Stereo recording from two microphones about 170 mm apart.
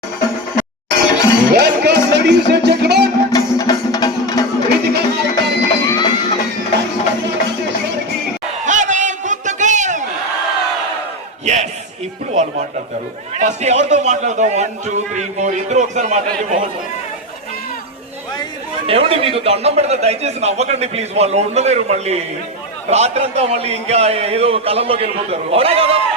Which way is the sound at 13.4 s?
40° right (ahead or behind).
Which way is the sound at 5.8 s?
20° left (ahead or behind).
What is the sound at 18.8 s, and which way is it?
A man's voice, 35° right (ahead or behind).